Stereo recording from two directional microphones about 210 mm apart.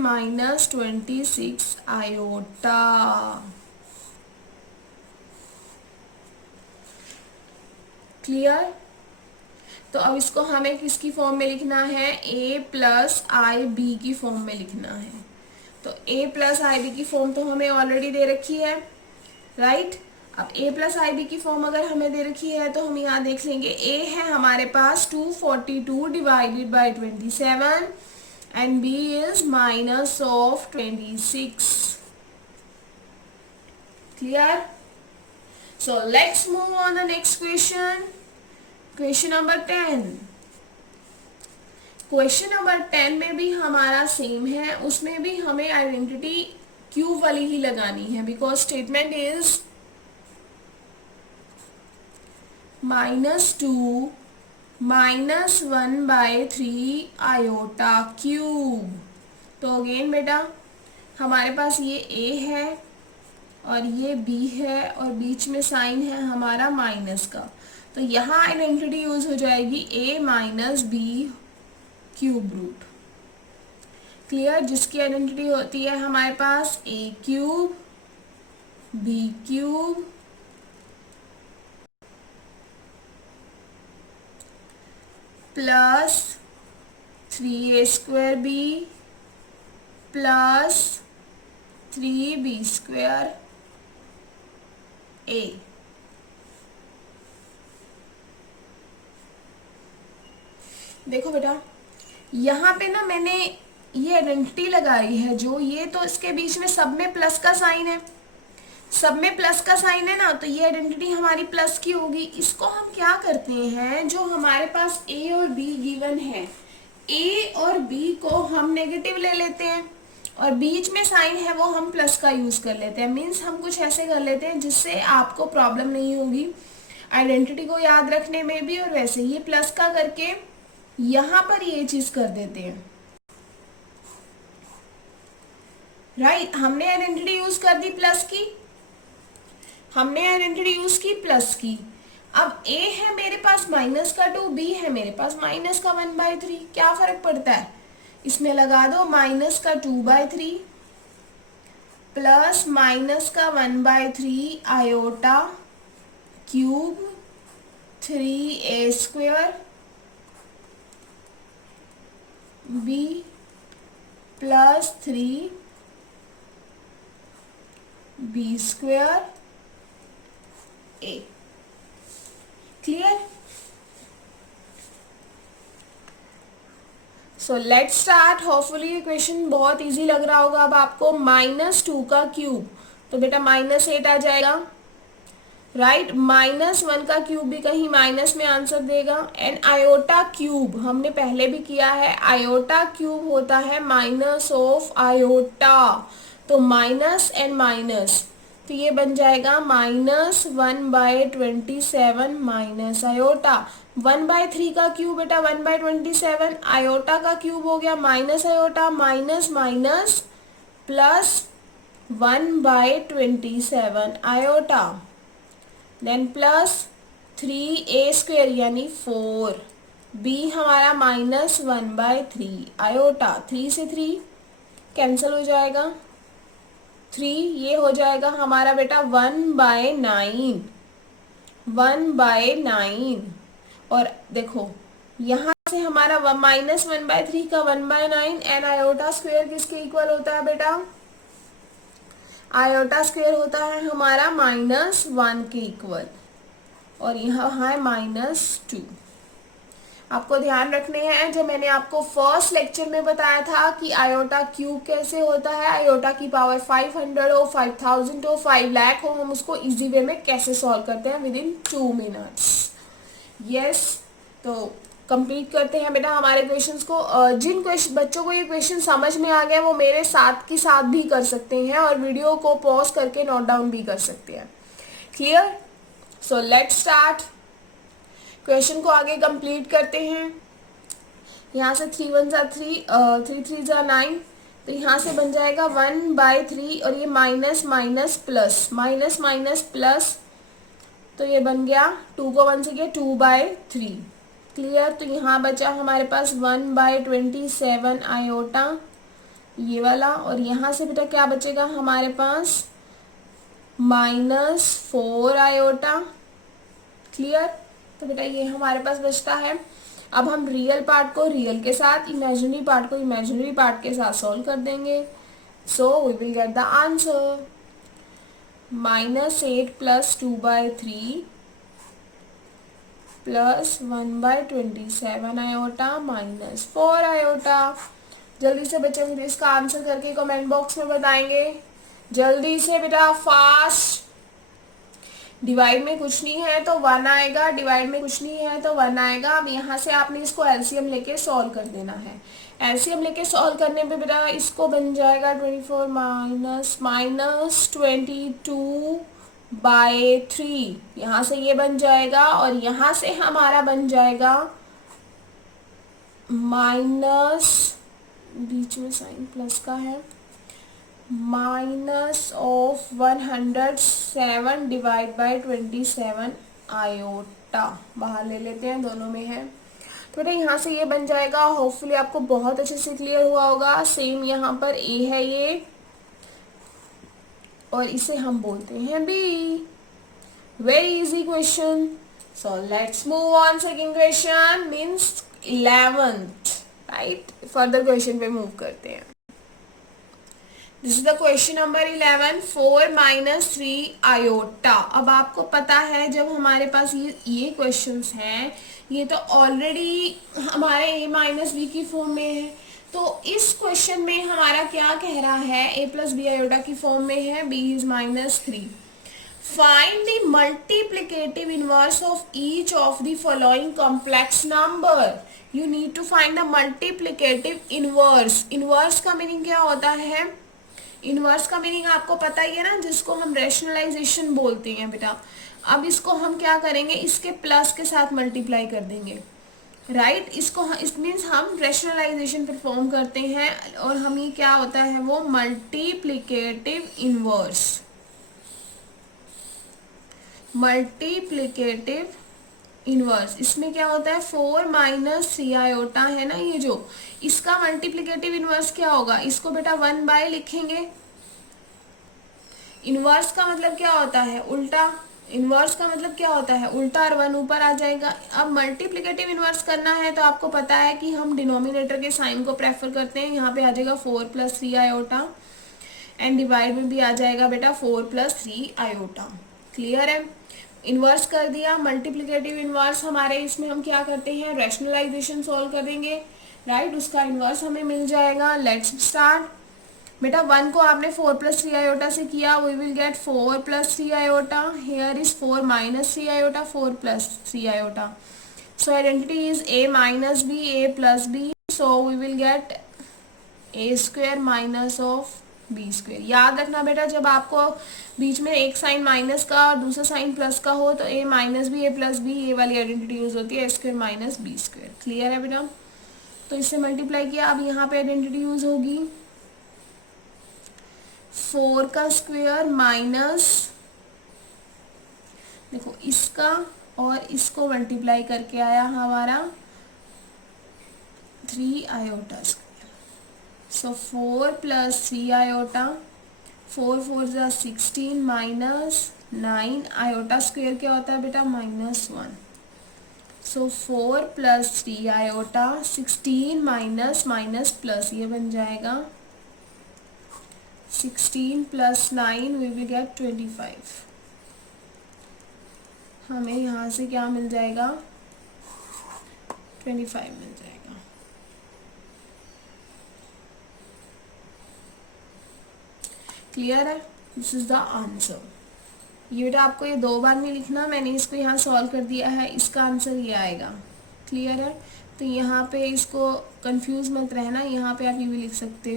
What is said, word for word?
minus twenty-six iota. Clear? तो अब इसको हमें किसकी फॉर्म में लिखना है? a प्लस आई बी की फॉर्म में लिखना है। तो a प्लस आई बी की फॉर्म तो हमें ऑलरेडी दे रखी है, राइट? अब a प्लस आई बी की फॉर्म अगर हमें दे रखी है तो हम यहाँ देख लेंगे a है हमारे पास to forty two divided by twenty seven and b is minus of twenty six. Clear? So let's move on the next question. Question number ten. Question number ten में भी हमारा सेम है, उसमें भी हमें आइडेंटिटी क्यूब वाली ही लगानी है because statement is minus two minus one by three iota cube. तो अगेन बेटा हमारे पास ये a है और ये b है और बीच में साइन है हमारा माइनस का, तो यहाँ आइडेंटिटी यूज हो जाएगी a minus B cube root. Clear? जिसकी आइडेंटिटी होती है हमारे पास a cube b cube plus three A square B plus three B square ए। देखो बेटा यहाँ पे ना मैंने ये आइडेंटिटी लगाई है जो ये, तो इसके बीच में सब में प्लस का साइन है, सब में प्लस का साइन है ना, तो ये आइडेंटिटी हमारी प्लस की होगी। इसको हम क्या करते हैं, जो हमारे पास a और b गिवन है, a और b को हम नेगेटिव ले लेते हैं और बीच में साइन है वो हम प्लस का यूज कर लेते हैं। मीन्स हम कुछ ऐसे कर लेते हैं जिससे आपको प्रॉब्लम नहीं होगी आइडेंटिटी को याद रखने में भी, और वैसे ये प्लस का करके यहाँ पर ये चीज कर देते हैं, राइट right? हमने आइडेंटिटी यूज कर दी प्लस की, हमने आइडेंटिटी यूज की प्लस की। अब a है मेरे पास माइनस का टू, b है मेरे पास माइनस का वन बाई थ्री। क्या फर्क पड़ता है, इसमें लगा दो माइनस का two by three plus minus का one by three iota cube three A square B plus three B square A. Clear? So let's start. Hopefully ये क्वेश्चन बहुत इजी लग रहा होगा अब आपको। माइनस टू का क्यूब, तो बेटा माइनस एट आ जाएगा, राइट? माइनस वन का क्यूब भी कहीं माइनस में आंसर देगा। एंड आयोटा क्यूब हमने पहले भी किया है, आयोटा क्यूब होता है माइनस ऑफ आयोटा, तो माइनस एंड माइनस, तो ये बन जाएगा minus one by twenty seven minus iota. One by three का क्यूब बेटा one by twenty seven, iota का क्यूब हो गया minus iota, minus minus plus one by twenty seven iota, then plus three A square यानी four, B हमारा minus one by three iota, three से three cancel हो जाएगा, three ये हो जाएगा हमारा बेटा one by nine, one by nine. और देखो यहाँ से हमारा माइनस वन बाय थ्री का one by nine and iota square किसके इक्वल होता है बेटा, आयोटा स्क्वायर होता है हमारा माइनस वन के इक्वल, और यहाँ है माइनस टू। आपको ध्यान रखने हैं जो मैंने आपको फर्स्ट लेक्चर में बताया था कि आयोटा क्यूब कैसे होता है, आयोटा की पावर फाइव हंड्रेड हो, फाइव थाउजेंड हो, फाइव लाख हो, हम उसको इजी वे में कैसे सॉल्व करते हैं with in two minutes. Yes, तो कंप्लीट करते हैं बेटा हमारे क्वेश्चंस को। जिन क्वेश्चन बच्चों को ये क्वेश्चन समझ में आ गया वो मेरे साथ की साथ भी कर सकते हैं और वीडियो को पॉज करके नोट डाउन भी कर सकते हैं। Clear? So let's start. Question को आगे कंप्लीट करते हैं। यहाँ से थ्री वन जा थ्री, थ्री थ्री जा नाइन, तो यहाँ से बन जाएगा वन बाय थ्री और ये minus minus plus, minus minus plus तो ये बन गया टू को वन से किया टू बाई थ्री। क्लियर। तो यहाँ बचा हमारे पास one by twenty seven iota ये वाला, और यहाँ से बेटा क्या बचेगा हमारे पास माइनस फोर आयोटा। क्लियर। तो बेटा ये हमारे पास बचता है। अब हम रियल पार्ट को रियल के साथ, इमेजिनरी पार्ट को इमेजिनरी पार्ट के साथ सॉल्व कर देंगे। So we will get the answer minus eight plus two by three plus one by twenty seven iota minus four iota. जल्दी से बच्चे मुझे इसका आंसर करके कमेंट बॉक्स में बताएंगे। जल्दी से बेटा फास्ट। डिवाइड में कुछ नहीं है तो वन आएगा, डिवाइड में कुछ नहीं है तो वन आएगा। अब यहाँ से आपने इसको एलसीएम लेके सॉल्व कर देना है। एलसीएम लेके सॉल्व करने पे बेटा इसको बन जाएगा twenty four minus minus twenty two by three. यहाँ से ये बन जाएगा और यहाँ से हमारा बन जाएगा माइनस, बीच में साइन प्लस का है, minus of one hundred seven divide by twenty seven iota. बाहर ले लेते हैं, दोनों में है। तो बेटा यहाँ से ये बन जाएगा। होपफुली आपको बहुत अच्छे से क्लियर हुआ होगा। सेम यहाँ पर ए है ये, और इसे हम बोलते हैं B. Very easy question. So let's move on. Second question means eleventh, right. Further question पे मूव करते हैं। This is the question number eleven. Four minus three iota. अब आपको पता है जब हमारे पास ये ये क्वेश्चंस हैं, ये तो ऑलरेडी हमारे ए माइनस बी की फॉर्म में है। तो इस क्वेश्चन में हमारा क्या कह रहा है, ए प्लस बी आयोटा की फॉर्म में है, B is minus three. Find the multiplicative inverse of each of the following complex number. You need to find the multiplicative inverse. Inverse का मीनिंग क्या होता है? इनवर्स का मीनिंग आपको पता ही है ना, जिसको हम रैशनलाइजेशन बोलते हैं बेटा। अब इसको हम क्या करेंगे, इसके प्लस के साथ मल्टीप्लाई कर देंगे, राइट right? इसको इस मीन्स हम रैशनलाइजेशन परफॉर्म करते हैं, और हम ये क्या होता है वो मल्टीप्लिकेटिव इनवर्स। मल्टीप्लिकेटिव इनवर्स इसमें क्या होता है, फोर माइनस थ्री आयोटा है ना, ये जो इसका मल्टीप्लिकेटिव इनवर्स क्या होगा, इसको बेटा वन बाय लिखेंगे। इनवर्स का मतलब क्या होता है, उल्टा। इनवर्स का मतलब क्या होता है, उल्टा, और वन ऊपर आ जाएगा। अब मल्टीप्लिकेटिव इनवर्स करना है तो आपको पता है कि हम डिनोमिनेटर के साइन को प्रेफर करते हैं। यहाँ पे आ जाएगा four plus three iota, and divide में भी आ जाएगा बेटा four plus three iota. Clear है? इनवर्स कर दिया। मल्टीप्लिकेटिव इनवर्स हमारे इसमें हम क्या करते हैं, रैशनलाइजेशन सॉल्व करेंगे, राइट right? उसका इनवर्स हमें मिल जाएगा। Let's start. बेटा वन को आपने फोर प्लस थ्री आयोटा से किया, we will get four plus three iota. Here is four minus three iota, four plus three iota. So identity is a minus B, A plus B. So we will get A square minus of B square. याद रखना बेटा, जब आपको बीच में एक sign minus का और दूसरा साइन प्लस का हो तो ए माइनस बी, ए प्लस बी, ये वाली आइडेंटिटी यूज होती है, ए square minus B square. Clear है बेटा? तो इससे मल्टीप्लाई किया। अब यहाँ पे आइडेंटिटी यूज होगी फोर का स्क्वायर माइनस, देखो इसका और इसको मल्टीप्लाई करके आया हमारा three iota square. So four plus three iota, four four जा sixteen minus nine iota square क्या होता है बेटा, minus one. So four plus three iota, sixteen minus minus plus, ये बन जाएगा sixteen plus nine, we will get twenty five. हमें यहाँ से क्या मिल जाएगा, ट्वेंटी फाइव मिल जाएगा। क्लियर है? This is the answer. ये बेटा आपको ये दो बार नहीं लिखना, मैंने इसको यहाँ सॉल्व कर दिया है, इसका आंसर ये आएगा। क्लियर है? तो यहाँ पे इसको कंफ्यूज मत रहना, यहाँ पे आप ये भी लिख सकते हो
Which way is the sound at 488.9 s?
55° right (ahead or behind).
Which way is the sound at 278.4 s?
25° right (ahead or behind).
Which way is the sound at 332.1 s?
20° right (ahead or behind).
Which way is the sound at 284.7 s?
20° right (ahead or behind).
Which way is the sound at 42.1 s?
55° right (ahead or behind).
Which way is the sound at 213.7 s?
25° right (ahead or behind).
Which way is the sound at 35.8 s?
40° right (ahead or behind).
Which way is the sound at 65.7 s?
55° right (ahead or behind).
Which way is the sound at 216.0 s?
25° right (ahead or behind).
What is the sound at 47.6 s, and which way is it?
A woman's voice, 50° right (ahead or behind).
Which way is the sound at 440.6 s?
50° right (ahead or behind).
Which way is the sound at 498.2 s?
50° right (ahead or behind).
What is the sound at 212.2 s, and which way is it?
A woman's voice, 25° right (ahead or behind).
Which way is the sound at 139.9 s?
30° right (ahead or behind).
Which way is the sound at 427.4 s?
45° right (ahead or behind).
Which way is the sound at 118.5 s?
40° right (ahead or behind).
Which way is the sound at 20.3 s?
55° right (ahead or behind).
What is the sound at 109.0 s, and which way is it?
A woman's voice, 50° right (ahead or behind).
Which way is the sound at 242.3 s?
15° right (ahead or behind).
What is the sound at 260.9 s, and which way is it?
A woman's voice, 20° right (ahead or behind).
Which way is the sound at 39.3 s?
55° right (ahead or behind).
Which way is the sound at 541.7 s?
50° right (ahead or behind).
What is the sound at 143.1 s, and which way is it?
A woman's voice, 40° right (ahead or behind).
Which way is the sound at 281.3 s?
20° right (ahead or behind).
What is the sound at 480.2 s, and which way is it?
A woman's voice, 55° right (ahead or behind).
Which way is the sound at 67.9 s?
55° right (ahead or behind).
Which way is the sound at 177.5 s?
20° right (ahead or behind).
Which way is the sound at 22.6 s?
55° right (ahead or behind).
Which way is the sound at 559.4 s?
40° right (ahead or behind).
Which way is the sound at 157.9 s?
40° right (ahead or behind).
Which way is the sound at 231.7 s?
25° right (ahead or behind).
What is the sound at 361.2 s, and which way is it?
A woman's voice, 20° right (ahead or behind).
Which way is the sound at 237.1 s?
25° right (ahead or behind).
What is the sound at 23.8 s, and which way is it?
A woman's voice, 55° right (ahead or behind).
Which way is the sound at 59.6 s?
55° right (ahead or behind).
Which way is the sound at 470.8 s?
40° right (ahead or behind).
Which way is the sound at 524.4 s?
55° right (ahead or behind).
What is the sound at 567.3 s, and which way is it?
Speech, 50° right (ahead or behind).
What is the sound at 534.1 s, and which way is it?
A woman's voice, 50° right (ahead or behind).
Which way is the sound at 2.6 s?
55° right (ahead or behind).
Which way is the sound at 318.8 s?
25° right (ahead or behind).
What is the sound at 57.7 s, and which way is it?
A woman's voice, 55° right (ahead or behind).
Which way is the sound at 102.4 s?
50° right (ahead or behind).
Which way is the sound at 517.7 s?
55° right (ahead or behind).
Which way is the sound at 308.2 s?
20° right (ahead or behind).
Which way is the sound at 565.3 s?
50° right (ahead or behind).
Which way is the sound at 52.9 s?
55° right (ahead or behind).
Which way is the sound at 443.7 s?
50° right (ahead or behind).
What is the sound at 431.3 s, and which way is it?
A woman's voice, 50° right (ahead or behind).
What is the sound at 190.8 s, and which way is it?
A woman's voice, 25° right (ahead or behind).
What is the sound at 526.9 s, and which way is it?
A woman's voice, 55° right (ahead or behind).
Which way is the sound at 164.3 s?
40° right (ahead or behind).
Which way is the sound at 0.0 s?
55° right (ahead or behind).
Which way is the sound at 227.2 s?
25° right (ahead or behind).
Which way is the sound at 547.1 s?
55° right (ahead or behind).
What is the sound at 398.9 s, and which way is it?
A woman's voice, 45° right (ahead or behind).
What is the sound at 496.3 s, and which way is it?
Speech, 55° right (ahead or behind).